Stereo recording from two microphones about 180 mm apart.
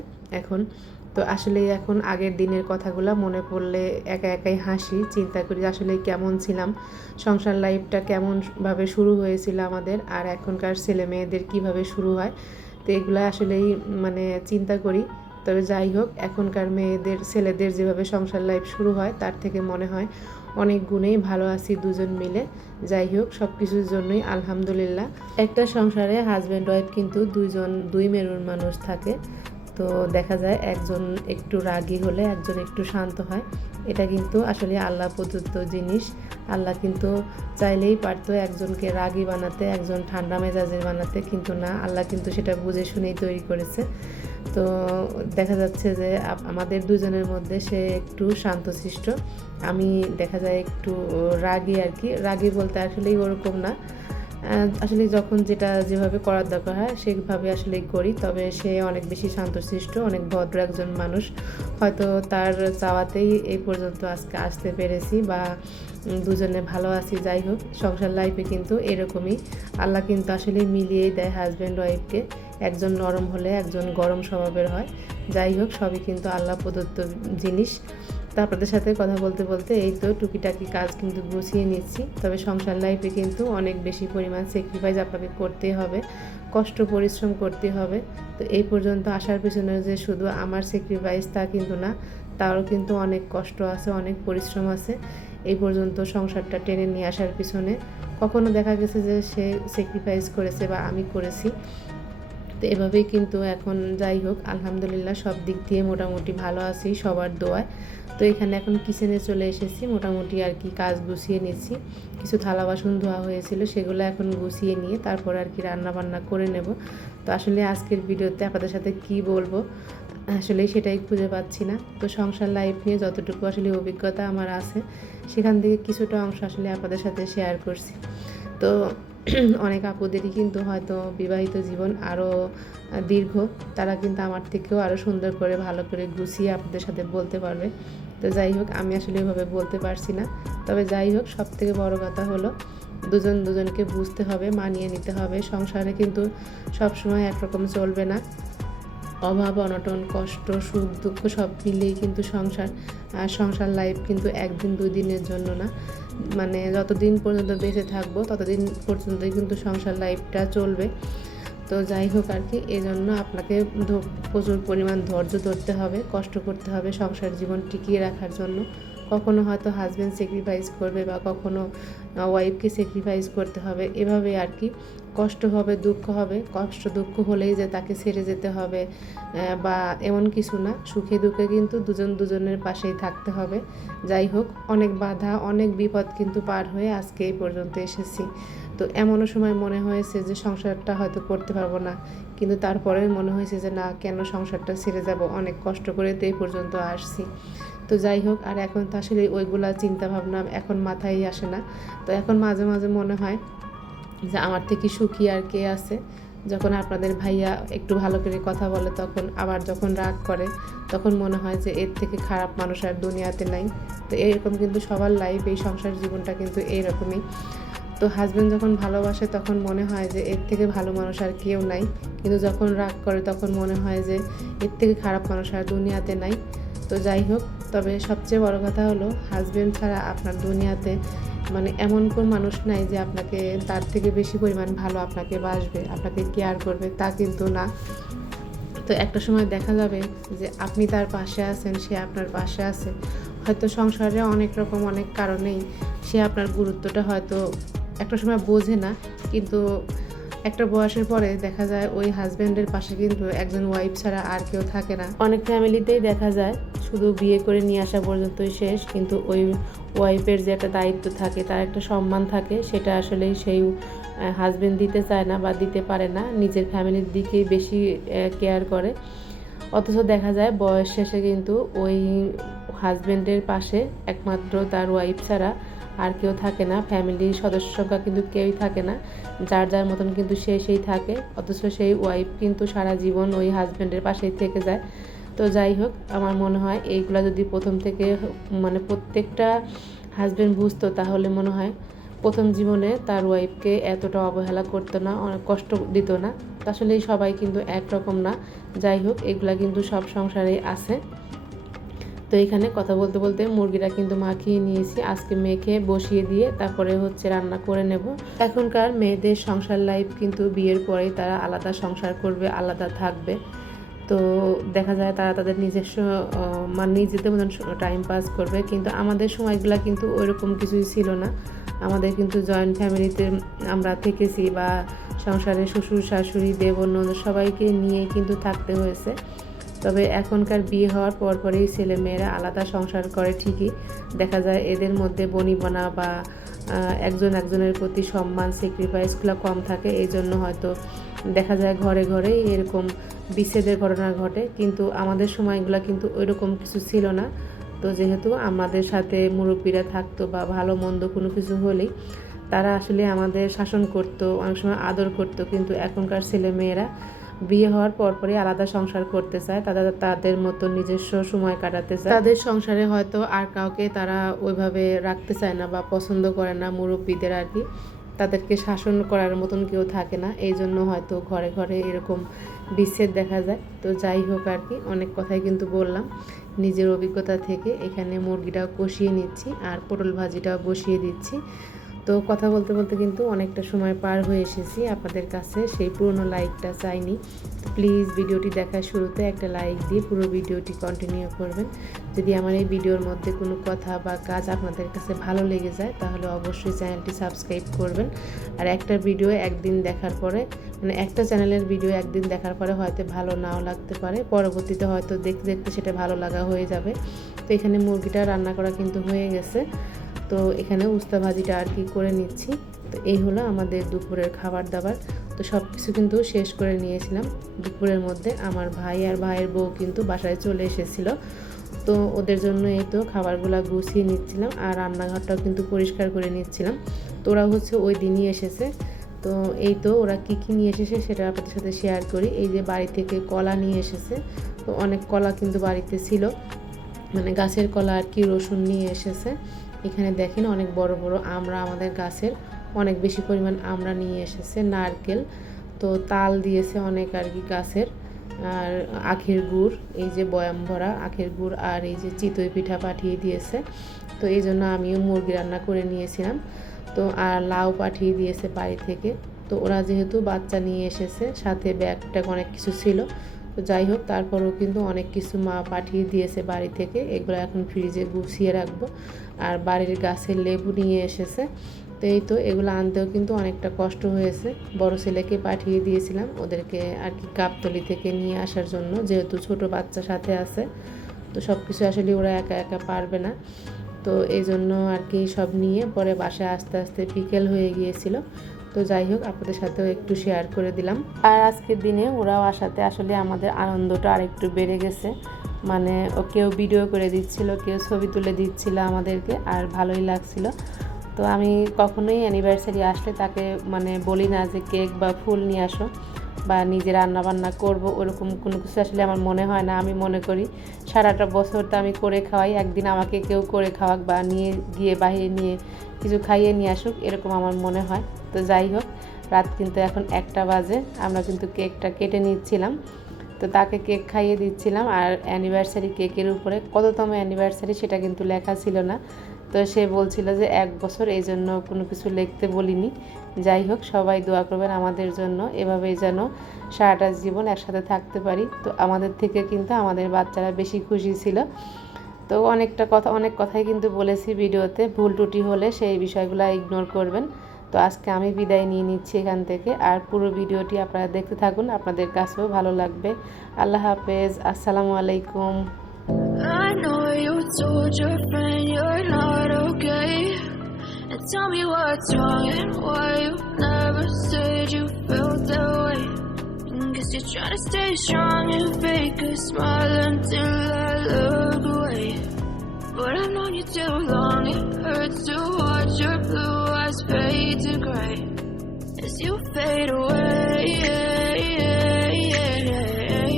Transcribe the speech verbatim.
এখন তো আসলে এখন আগের দিনের কথাগুলো মনে পড়লে একা একাই হাসি, চিন্তা করি আসলে কেমন ছিলাম, সংসার লাইফটা কেমনভাবে শুরু হয়েছিল আমাদের, আর এখনকার ছেলে মেয়েদের কীভাবে শুরু হয়। তো এগুলো আসলেই মানে চিন্তা করি। তবে যাই হোক, এখনকার মেয়েদের ছেলেদের যেভাবে সংসার লাইফ শুরু হয় তার থেকে মনে হয় অনেক গুণেই ভালো আছি দুজন মিলে। যাই হোক, সব কিছুর জন্যই আলহামদুলিল্লাহ। একটা সংসারে হাজব্যান্ড ওয়াইফ কিন্তু দুইজন দুই মেরুর মানুষ থাকে। তো দেখা যায় একজন একটু রাগী হলে একজন একটু শান্ত হয়। এটা কিন্তু আসলে আল্লাহ প্রদত্ত জিনিস। আল্লাহ কিন্তু চাইলেই পারতো একজনকে রাগী বানাতে, একজন ঠান্ডা মেজাজের বানাতে, কিন্তু না, আল্লাহ কিন্তু সেটা বুঝে শুনেই তৈরি করেছে। তো দেখা যাচ্ছে যে আমাদের দুজনের মধ্যে সে একটু শান্তশিষ্ট, আমি দেখা যায় একটু রাগী আর কি। রাগী বলতে আসলেই ওরকম না, আসলে যখন যেটা যেভাবে করার দরকার হয় সেভাবে আসলে করি। তবে সে অনেক বেশি শান্তশিষ্ট, অনেক ভদ্র একজন মানুষ। হয়তো তার চাওয়াতেই এই পর্যন্ত আজকে আসতে পেরেছি বা দুজনে ভালো আছি। যাই হোক, সংসার লাইফে কিন্তু এরকমই, আল্লাহ কিন্তু আসলে মিলিয়েই দেয় হাজব্যান্ড ওয়াইফকে। একজন নরম হলে একজন গরম স্বভাবের হয়। যাই হোক, সবই কিন্তু আল্লাহ প্রদত্ত জিনিস। তা আপনাদের সাথে কথা বলতে বলতে এই তো টুকিটাকি কাজ কিন্তু গুছিয়ে নিচ্ছি। তবে সংসার লাইফে কিন্তু অনেক বেশি পরিমাণ স্যাক্রিফাইস আপনাকে করতে হবে, কষ্ট পরিশ্রম করতে হবে। তো এই পর্যন্ত আসার পেছনে যে শুধু আমার স্যাক্রিফাইস তা কিন্তু না, তারও কিন্তু অনেক কষ্ট আছে, অনেক পরিশ্রম আছে এই পর্যন্ত সংসারটা টেনে নিয়ে আসার পিছনে। কখনো দেখা গেছে যে সে স্যাক্রিফাইস করেছে বা আমি করেছি। তো এভাবেই কিন্তু এখন যাই হোক আলহামদুলিল্লাহ সব দিক দিয়ে মোটামুটি ভালো আছি সবার দোয়ায়। তো এখানে এখন কিচেনে চলে এসেছি, মোটামুটি আর কি কাজ গুছিয়ে নিচ্ছি। কিছু থালা বাসন ধোয়া হয়েছিল, সেগুলো এখন গুছিয়ে নিয়ে তারপর আর কি রান্না বান্না করে নেব। তো আসলে আজকের ভিডিওতে আপনাদের সাথে কি বলবো আসলে সেটাই খুঁজে পাচ্ছি না। তো সংসার লাইফ নিয়ে যতটুকু আসলে অভিজ্ঞতা আমার আছে সেখান থেকে কিছুটা অংশ আসলে আপনাদের সাথে শেয়ার করছি। তো অনেক আপুদেরই কিন্তু হয়তো বিবাহিত জীবন আরও দীর্ঘ, তারা কিন্তু আমার থেকেও আরও সুন্দর করে ভালো করে গুছিয়ে আপনাদের সাথে বলতে পারবে। তো যাই হোক, আমি আসলে এভাবে বলতে পারছি না। তবে যাই হোক, সব থেকে বড় কথা হলো দুজন দুজনকে বুঝতে হবে, মানিয়ে নিতে হবে। সংসারে কিন্তু সবসময় একরকম চলবে না। অভাব অনটন, কষ্ট, সুখ দুঃখ সব মিলিয়েই কিন্তু সংসার। আর সংসার লাইফ কিন্তু একদিন দুই দিনের জন্য না, মানে যতদিন পর্যন্ত বেঁচে থাকবো ততদিন পর্যন্তই কিন্তু সংসার লাইফটা চলবে। তো যাই হোক আর কি, এজন্য আপনাকে প্রচুর পরিমাণ ধৈর্য ধরতে হবে, কষ্ট করতে হবে সংসার জীবন টিকিয়ে রাখার জন্য। কখনো হয়তো হাজব্যান্ড স্যাক্রিফাইস করবে বা কখনো ওয়াইফকে স্যাক্রিফাইস করতে হবে, এভাবে আর কি কষ্ট হবে, দুঃখ হবে। কষ্ট দুঃখ হলেই যে তাকে ছেড়ে যেতে হবে বা এমন কিছু না, সুখে দুঃখে কিন্তু দুজন দুজনের পাশেই থাকতে হবে। যাই হোক, অনেক বাধা অনেক বিপদ কিন্তু পার হয়ে আজকে এই পর্যন্ত এসেছি। তো এমনও সময় মনে হয়েছে যে সংসারটা হয়তো করতে পারবো না, কিন্তু তারপরে মনে হয়েছে যে না, কেন সংসারটা ছেড়ে যাব, অনেক কষ্ট করে তো এই পর্যন্ত আসছি। তো যাই হোক, আর এখন তো আসলে ওইগুলা চিন্তা ভাবনা এখন মাথায় আসে না। তো এখন মাঝে মাঝে মনে হয় যে আমার থেকে সুখী আর কে আছে। যখন আপনাদের ভাইয়া একটু ভালো করে কথা বলে, তখন আবার যখন রাগ করে, তখন মনে হয় যে এর থেকে খারাপ মানুষ আর দুনিয়াতে নাই। তো এরকম কিন্তু সবার লাইফ, এই সংসার জীবনটা কিন্তু এইরকমই। তো হাজব্যান্ড যখন ভালোবাসে তখন মনে হয় যে এর থেকে ভালো মানুষ আর কেউ নাই, কিন্তু যখন রাগ করে তখন মনে হয় যে এর থেকে খারাপ মানুষ আর দুনিয়াতে নাই। তো যাই হোক, তবে সবচেয়ে বড় কথা হলো হাজব্যান্ড ছাড়া আপনার দুনিয়াতে মানে এমন কোন মানুষ নাই যে আপনাকে তার থেকে বেশি পরিমাণ ভালো আপনাকে বাসবে, আপনাকে কেয়ার করবে, তা কিন্তু না। তো একটা সময় দেখা যাবে যে আপনি তার পাশে আছেন, সে আপনার পাশে আছে। হয়তো সংসারে অনেক রকম অনেক কারণেই সে আপনার গুরুত্বটা হয়তো একটা সময় বোঝে না, কিন্তু একটা বয়সের পরে দেখা যায় ওই হাজব্যান্ডের পাশে কিন্তু একজন ওয়াইফ ছাড়া আর কেউ থাকে না। অনেক ফ্যামিলিতেই দেখা যায় শুধু বিয়ে করে নিয়ে আসা পর্যন্তই শেষ, কিন্তু ওই ওয়াইফের যে একটা দায়িত্ব থাকে, তার একটা সম্মান থাকে, সেটা আসলেই সেই হাজব্যান্ড দিতে চায় না বা দিতে পারে না, নিজের ফ্যামিলির দিকেই বেশি কেয়ার করে। অথচ দেখা যায় বয়স শেষে কিন্তু ওই হাজব্যান্ডের পাশে একমাত্র তার ওয়াইফ ছাড়া আর কেউ থাকে না, ফ্যামিলির সদস্য সংখ্যা কিন্তু কেউই থাকে না, যার যার মতন কিন্তু সে সেই থাকে। অথচ সেই ওয়াইফ কিন্তু সারা জীবন ওই হাজব্যান্ডের পাশেই থেকে যায়। তো যাই হোক, আমার মনে হয় এইগুলা যদি প্রথম থেকে মানে প্রত্যেকটা হাজব্যান্ড বুঝতো, তাহলে মনে হয় প্রথম জীবনে তার ওয়াইফকে এতটা অবহেলা করতো না, অনেক কষ্ট দিত না। আসলে সবাই কিন্তু একরকম না। যাই হোক, এগুলা কিন্তু সব সংসারেই আছে। তো এখানে কথা বলতে বলতে মুরগিটা কিন্তু মাখিয়ে নিয়েছি, আজকে মেখে বসিয়ে দিয়ে তারপরে হচ্ছে রান্না করে নেব। এখনকার মেয়েদের সংসার লাইফ কিন্তু বিয়ের পরেই তারা আলাদা সংসার করবে, আলাদা থাকবে। তো দেখা যায় তারা তাদের নিজস্ব মানে নিজেদের মতন টাইম পাস করবে, কিন্তু আমাদের সময়গুলো কিন্তু ওইরকম কিছুই ছিল না। আমাদের কিন্তু জয়েন্ট ফ্যামিলিতে আমরা থেকেছি, বা সংসারে শ্বশুর শাশুড়ি দেবর ননদ সবাইকে নিয়ে কিন্তু থাকতে হয়েছে। তবে এখনকার বিয়ে হওয়ার পরপরই ছেলেমেয়েরা আলাদা সংসার করে ঠিকই, দেখা যায় এদের মধ্যে বনিবনা বা একজন একজনের প্রতি সম্মান স্যাক্রিফাইসগুলো কম থাকে। এই জন্য হয়তো দেখা যায় ঘরে ঘরেই এরকম বিচ্ছেদের ঘটনা ঘটে, কিন্তু আমাদের সময়গুলো কিন্তু ওইরকম কিছু ছিল না। তো যেহেতু আমাদের সাথে মুরব্বীরা থাকতো বা ভালো মন্দ কোনো কিছু হলেই তারা আসলে আমাদের শাসন করতো, অনেক সময় আদর করতো। কিন্তু এখনকার ছেলেমেয়েরা বিয়ে হওয়ার পরপরই আলাদা সংসার করতে চায়, তারা তাদের মতো নিজস্ব সময় কাটাতে চায়। তাদের সংসারে হয়তো আর কাউকে তারা ওইভাবে রাখতে চায় না বা পছন্দ করে না, মুরব্বীদের আর কি তাদেরকে শাসন করার মতন কেউ থাকে না। এই জন্য হয়তো ঘরে ঘরে এরকম বিচ্ছেদ দেখা যায়। তো যাই হোক আর কি, অনেক কথাই কিন্তু বললাম নিজের অভিজ্ঞতা থেকে। এখানে মুরগিটাও কষিয়ে নিচ্ছি আর পটল ভাজিটাও বসিয়ে দিচ্ছি। তো কথা বলতে বলতে কিন্তু অনেকটা সময় পার হয়ে এসেছি। আপনাদের কাছে সেই পুরনো লাইকটা চাইনি, প্লিজ ভিডিওটি দেখার শুরুতে একটা লাইক দিয়ে পুরো ভিডিওটি কন্টিনিউ করবেন। যদি আমার এই ভিডিওর মধ্যে কোনো কথা বা কাজ আপনাদের কাছে ভালো লেগে যায় তাহলে অবশ্যই চ্যানেলটি সাবস্ক্রাইব করবেন। আর একটা ভিডিও একদিন দেখার পরে মানে একটা চ্যানেলের ভিডিও একদিন দেখার পরে হয়তো ভালো নাও লাগতে পারে, পরবর্তীতে হয়তো দেখতে দেখতে সেটা ভালো লাগা হয়ে যাবে। তো এখানে মুরগিটা রান্না করা কিন্তু হয়ে গেছে। তো এখানে উস্তা ভাজিটা আর কি করে নিচ্ছি। তো এই হলো আমাদের দুপুরের খাবার দাবার। তো সব কিছু কিন্তু শেষ করে নিয়েছিলাম। দুপুরের মধ্যে আমার ভাই আর ভাইয়ের বউ কিন্তু বাসায় চলে এসেছিলো। তো ওদের জন্য এই তো খাবারগুলো গুছিয়ে নিচ্ছিলাম আর রান্নাঘরটাও কিন্তু পরিষ্কার করে নিচ্ছিলাম। তো ওরা হচ্ছে ওই দিনই এসেছে। তো এই তো ওরা কী কী নিয়ে এসেছে সেটা আপনাদের সাথে শেয়ার করি। এই যে বাড়ি থেকে কলা নিয়ে এসেছে, তো অনেক কলা কিন্তু বাড়িতে ছিল, মানে গাছের কলা আর কি। রসুন নিয়ে এসেছে। এখানে দেখেন অনেক বড় বড় আমরা আমাদের গাছের অনেক বেশি পরিমাণ আমরা নিয়ে এসেছে। নারকেল, তো তাল দিয়েছে অনেক আর কি গাছের, আর আখের গুড়, এই যে বয়াম ভরা আখের গুড়, আর এই যে চিতই পিঠা পাঠিয়ে দিয়েছে। তো এই জন্য আমিও মুরগি রান্না করে নিয়েছিলাম। তো আর লাউ পাঠিয়ে দিয়েছে বাড়ি থেকে। তো ওরা যেহেতু বাচ্চা নিয়ে এসেছে, সাথে ব্যাগ ট্যাগ অনেক কিছু ছিল। তো যাই হোক, তারপরেও কিন্তু অনেক কিছু মা পাঠিয়ে দিয়েছে বাড়ি থেকে। এগুলো এখন ফ্রিজে গুছিয়ে রাখবো। আর বাড়ির গাছের লেবু নিয়ে এসেছে। তো এই তো এগুলো আনতেও কিন্তু অনেকটা কষ্ট হয়েছে। বড় ছেলেকে পাঠিয়ে দিয়েছিলাম ওদেরকে আর কি গাবতলী থেকে নিয়ে আসার জন্য, যেহেতু ছোট বাচ্চা সাথে আছে। তো সব কিছু আসলে ওরা একা একা পারবে না। তো এই জন্য আর কি সব নিয়ে পরে বাসায় আস্তে আস্তে বিকেল হয়ে গিয়েছিল। তো যাই হোক, আপনাদের সাথেও একটু শেয়ার করে দিলাম। আর আজকের দিনে ওরাও আসাতে আসলে আমাদের আনন্দটা আর একটু বেড়ে গেছে। মানে ও কেউ ভিডিও করে দিচ্ছিল, কেউ ছবি তুলে দিচ্ছিল আমাদেরকে, আর ভালোই লাগছিল। তো আমি কখনোই অ্যানিভার্সারি আসলে তাকে মানে বলি না যে কেক বা ফুল নিয়ে আসো বা নিজে রান্না বান্না করবো, ওরকম কোনো কিছু আসলে আমার মনে হয় না। আমি মনে করি সারাটা বছর তো আমি করে খাওয়াই, একদিন আমাকে কেউ করে খাওয়াক বা নিয়ে গিয়ে বাইরে নিয়ে কিছু খাইয়ে নিয়ে আসুক, এরকম আমার মনে হয়। তো যাই হোক, রাত কিন্তু এখন একটা বাজে, আমরা কিন্তু কেকটা কেটে নিচ্ছিলাম। তো তাকে কেক খাইয়ে দিচ্ছিলাম। আর অ্যানিভার্সারি কেকের উপরে কততম অ্যানিভার্সারি সেটা কিন্তু লেখা ছিল না। তো সে বলছিল যে এক বছর, এই জন্য কোনো কিছু লিখতে বলিনি। যাই হোক, সবাই দোয়া করবেন আমাদের জন্য, এভাবেই যেন সারাটা জীবন একসাথে থাকতে পারি। তো আমাদের থেকে কিন্তু আমাদের বাচ্চারা বেশি খুশি ছিল। তো অনেকটা কথা অনেক কথাই কিন্তু বলেছি ভিডিওতে, ভুল ত্রুটি হলে সেই বিষয়গুলো ইগনোর করবেন। তো আজকে আমি বিদায় নিয়ে নিচ্ছি এখান থেকে। আর পুরো ভিডিওটি আপনারা দেখতে থাকুন, আপনাদের কাছেও ভালো লাগবে। আল্লাহ হাফেজ, আসসালামু আলাইকুম। I know you told your friend you're not okay, and tell me what's wrong and why you never said you felt that way. Guess you're trying to stay strong and fake a smile until I look away. But I've known you too long, it hurts to watch your blue eyes fade to gray as you fade away.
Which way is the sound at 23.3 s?
5° right (ahead or behind).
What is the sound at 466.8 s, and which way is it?
A woman's voice, 5° right (ahead or behind).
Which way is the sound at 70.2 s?
10° right (ahead or behind).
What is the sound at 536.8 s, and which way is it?
A woman's voice, 5° right (ahead or behind).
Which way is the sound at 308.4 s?
15° right (ahead or behind).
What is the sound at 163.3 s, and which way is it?
Speech, centre (ahead or behind).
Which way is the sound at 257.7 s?
10° right (ahead or behind).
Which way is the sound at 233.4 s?
Centre (ahead or behind).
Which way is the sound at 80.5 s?
5° right (ahead or behind).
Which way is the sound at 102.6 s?
5° right (ahead or behind).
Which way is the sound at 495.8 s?
15° right (ahead or behind).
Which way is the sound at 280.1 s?
5° right (ahead or behind).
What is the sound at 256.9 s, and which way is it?
Music, 5° right (ahead or behind).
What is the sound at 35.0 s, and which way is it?
A woman's voice, centre (ahead or behind).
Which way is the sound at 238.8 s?
Centre (ahead or behind).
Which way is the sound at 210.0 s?
Centre (ahead or behind).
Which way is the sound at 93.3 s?
5° right (ahead or behind).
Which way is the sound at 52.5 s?
Centre (ahead or behind).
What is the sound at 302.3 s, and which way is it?
Speech, 5° right (ahead or behind).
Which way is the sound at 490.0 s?
5° right (ahead or behind).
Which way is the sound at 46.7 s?
10° right (ahead or behind).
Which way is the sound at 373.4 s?
10° right (ahead or behind).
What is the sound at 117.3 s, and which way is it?
A woman's voice, 10° right (ahead or behind).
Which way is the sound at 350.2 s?
10° right (ahead or behind).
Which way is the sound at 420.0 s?
10° right (ahead or behind).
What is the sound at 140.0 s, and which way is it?
Speech, centre (ahead or behind).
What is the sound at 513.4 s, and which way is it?
A woman's voice, centre (ahead or behind).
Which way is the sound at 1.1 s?
5° right (ahead or behind).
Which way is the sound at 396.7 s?
Centre (ahead or behind).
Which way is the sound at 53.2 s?
Centre (ahead or behind).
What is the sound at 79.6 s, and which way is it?
Speech, 35° left (ahead or behind).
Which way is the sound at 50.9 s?
Centre (ahead or behind).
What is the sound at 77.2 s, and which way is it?
Speech, centre (ahead or behind).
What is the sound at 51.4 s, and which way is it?
Speech, 15° right (ahead or behind).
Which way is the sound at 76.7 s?
15° right (ahead or behind).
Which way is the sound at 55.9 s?
Centre (ahead or behind).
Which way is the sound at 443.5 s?
5° right (ahead or behind).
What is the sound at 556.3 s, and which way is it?
Music, centre (ahead or behind).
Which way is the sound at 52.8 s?
15° right (ahead or behind).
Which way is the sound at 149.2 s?
Centre (ahead or behind).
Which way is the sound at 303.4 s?
5° right (ahead or behind).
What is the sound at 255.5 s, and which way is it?
Speech, 15° right (ahead or behind).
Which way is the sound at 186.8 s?
Centre (ahead or behind).